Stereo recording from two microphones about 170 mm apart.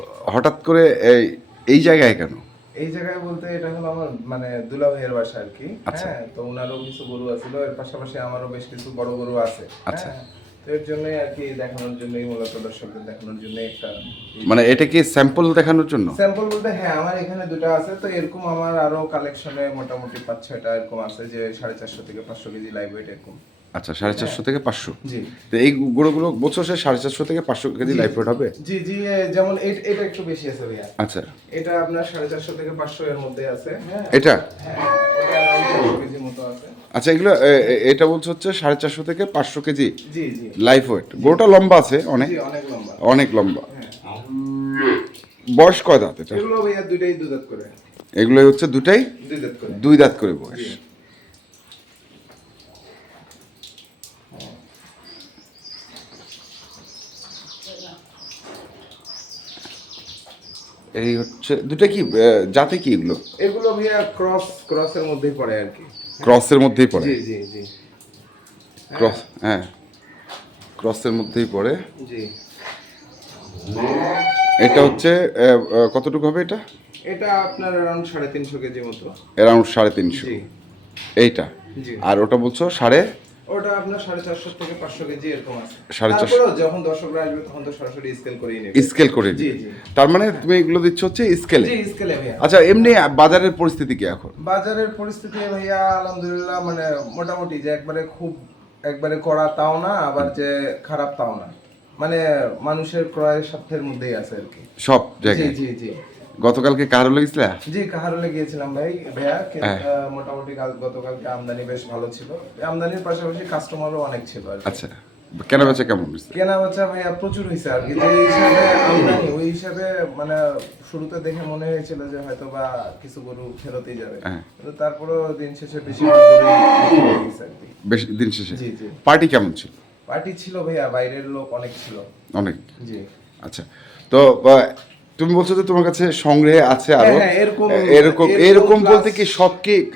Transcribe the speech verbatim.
হঠাৎ করে এই জায়গায় কেন? এই জায়গায় বলতে এটা হলো আমার মানে দুলা ভাইয়ের বাসা আর কি। হ্যাঁ, তো ওনারও কিছু গরু আছিল, এর পাশাপাশি আমারও বেশ কিছু বড় গরু আছে। আচ্ছা, তো এর জন্যই আর কি দেখানোর জন্যই মূলত দর্শকদের দেখানোর জন্য একটা মানে এটা কি স্যাম্পল দেখানোর জন্য? স্যাম্পল বলতে হ্যাঁ, আমার এখানে দুটো আছে, তো এরকম আমার আরো কালেকশনে মোটামুটি পাঁচ ছয়টা এরকম আছে যে সাড়ে চারশো থেকে পাঁচশো কেজি লাইভ ওয়েট এরকম। আচ্ছা, সাড়ে চারশো থেকে পাঁচশো। জি, তো এই গরুগুলো বছর শেষে সাড়ে চারশো থেকে পাঁচশো কেজি লাইভ ওয়েট হবে? জি জি, যেমন এটা একটু বেশি আছে ভাইয়া। আচ্ছা, এটা আপনার সাড়ে চারশো থেকে পাঁচশো এর মধ্যে আছে। হ্যাঁ, এটা হ্যাঁ, এটা কেজি মতো আছে। আচ্ছা, এগুলো এটা বলছে হচ্ছে সাড়ে চারশো থেকে পাঁচশো কেজি জি জি লাইভ ওয়েট। গরুটা লম্বা আছে অনেক, অনেক লম্বা, অনেক লম্বা। বয়স কয় দাঁত এটা? এগুলো ভাইয়া দুইটাই দুই দাঁত করে। এগুলো হচ্ছে দুটাই দুই দাঁত করে, দুই দাঁত করে বয়স। এই হচ্ছে দুটো কি জাতে কি এগুলো? এগুলো ভাইয়া ক্রস, ক্রসের মধ্যেই পড়ে আর কি। ক্রসের মধ্যেই পড়ে? জি জি জি, ক্রস, হ্যাঁ ক্রসের মধ্যেই পড়ে। জি, এটা হচ্ছে কতটুকু হবে এটা? এটা আপনার अराउंड সাড়ে তিনশো কেজি মতো। अराउंड সাড়ে তিনশো। জি, এইটা। জি, আর ওটা বলছো সাড়ে, ওটা আপনার সাড়ে চারশো থেকে পাঁচশো কেজি এরকম আছে। সাড়ে চারশো, যখন দর্শকরা আসবে তখন তো সরাসরি স্কেল করে নেবে। স্কেল করে? জি জি। তার মানে তুমি এগুলো দিচ্ছ হচ্ছে স্কেলে? জি, স্কেলে ভাইয়া। আচ্ছা, এমনি বাজারের পরিস্থিতি কি এখন? বাজারের পরিস্থিতি ভাইয়া আলহামদুলিল্লাহ মানে মোটামুটি, যে একবারে খুব একবারে কড়া তাও না, আবার যে খারাপ তাও না, মানে মানুষের ক্রয়ের সাধ্যের মধ্যেই আছে আর কি সব জায়গায়। জি জি জি। গতকালকে কাহারোলে গেছিলা? জি, কাহারোলে গিয়েছিলাম ভাই ভাইয়া। মোটামুটি গতকালকে আমদানি বেশ ভালো ছিল, আমদানির পাশাপাশি কাস্টমারও অনেক ছিল। আচ্ছা, কেনা বেচা কেমন? কেনা বেচা ভাইয়া প্রচুর হয়েছে আর কি, যে হিসাবে আমদানি ওই হিসাবে মানে শুরুতে দেখে মনে হয়েছিল যে হয়তো বা কিছু গরু ফেরতই যাবে, কিন্তু তারপরেও দিন শেষে বেশি বেশি দিন শেষে। জি জি। পার্টি কেমন ছিল? পার্টি ছিল ভাইয়া, বাইরের লোক অনেক ছিল, অনেক। জি। আচ্ছা, তো তুমি বলছো যে তোমার কাছে সংগ্রহে আছে আরো এরকম এরকম এরকম বলতে কি সব কি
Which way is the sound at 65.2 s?
70° left (ahead or behind).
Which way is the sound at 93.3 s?
5° left (ahead or behind).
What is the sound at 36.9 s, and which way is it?
A man's voice, centre (ahead or behind).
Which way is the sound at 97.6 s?
15° left (ahead or behind).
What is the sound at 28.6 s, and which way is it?
Speech, 20° left (ahead or behind).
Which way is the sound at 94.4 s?
20° left (ahead or behind).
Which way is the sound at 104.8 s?
5° left (ahead or behind).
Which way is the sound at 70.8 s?
Centre (ahead or behind).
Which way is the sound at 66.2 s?
Centre (ahead or behind).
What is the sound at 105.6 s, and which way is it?
Speech, 25° left (ahead or behind).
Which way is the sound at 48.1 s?
5° left (ahead or behind).